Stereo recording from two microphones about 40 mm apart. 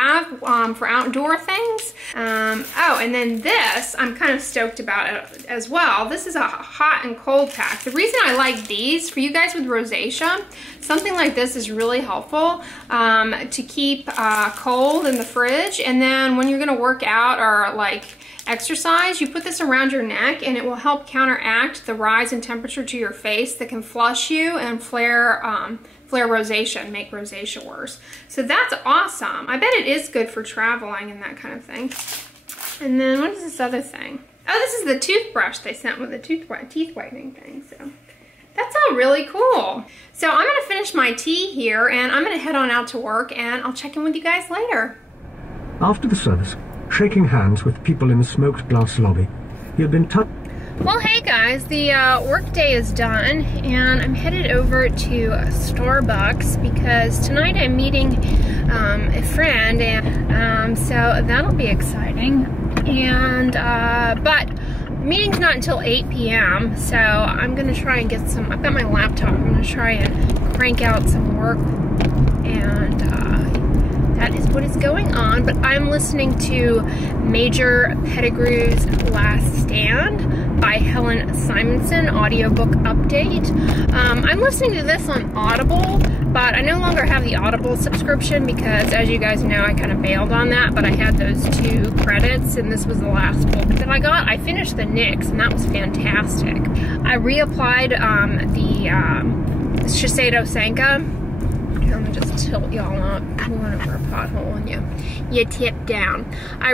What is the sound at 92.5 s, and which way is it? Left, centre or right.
Speech, centre.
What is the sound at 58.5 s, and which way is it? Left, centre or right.
Vehicle, centre.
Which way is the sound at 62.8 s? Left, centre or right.
Left.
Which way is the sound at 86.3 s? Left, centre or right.
Centre.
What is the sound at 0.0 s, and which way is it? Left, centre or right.
Speech, centre.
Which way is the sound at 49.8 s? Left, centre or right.
Left.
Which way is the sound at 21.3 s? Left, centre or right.
Centre.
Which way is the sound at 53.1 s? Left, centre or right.
Left.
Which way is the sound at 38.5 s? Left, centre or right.
Centre.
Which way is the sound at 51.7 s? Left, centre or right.
Left.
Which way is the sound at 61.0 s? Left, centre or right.
Centre.